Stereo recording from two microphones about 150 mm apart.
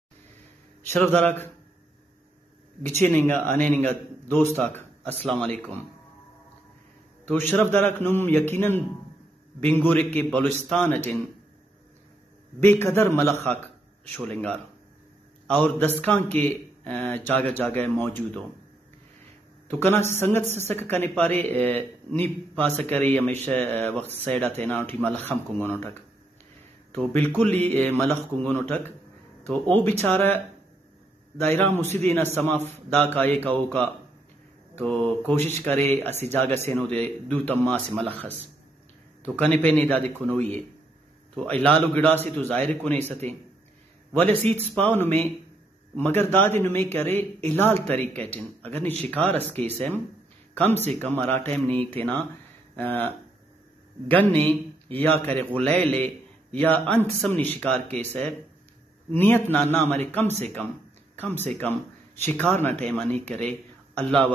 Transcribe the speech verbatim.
शरफ दाराक गिचे निंगा आने निंगा दोस्ताक अस्सलाम वालेकुम। तो शरफ दाराक नुम यकीनन बिंगोरे के बलुचिस्तान अजिन बेकदर मलखाक शोलेंगार और दस्कान के जागा जागा मौजूद हो। तो कना से संगत से सक कने पारे नी पास करे हमेशा वक्त सैडा थे ना उठी मलखम कुंगोनो तक। तो बिल्कुल ही मलख कुंगोनो तक तो ओ बेचारा दायरा मुसीदीना समाफ दा का ये का ओ का तो कोशिश करे असी जागा से नो दे दू तम्मा से मलखस तो कने पे नहीं दादी कुनोई है तो इलालू गिड़ा से तो जाहिर को नहीं सते वाले सीट स्पाउन में मगर दादी नुमे करे इलाल तरीके टिन अगर नहीं शिकार अस केसम कम से कम अरा टाइम नहीं थे ना गन्ने या करे गुलैले या अंत समनी शिकार केस है नियत ना ना हमारे कम से कम कम से कम शिकार ना टाइम नहीं करे अल्लाह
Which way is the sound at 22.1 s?
10° left (ahead or behind).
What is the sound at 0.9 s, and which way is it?
A man's voice, 10° left (ahead or behind).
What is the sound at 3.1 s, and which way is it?
A man's voice, 15° left (ahead or behind).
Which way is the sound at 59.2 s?
15° left (ahead or behind).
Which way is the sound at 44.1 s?
10° left (ahead or behind).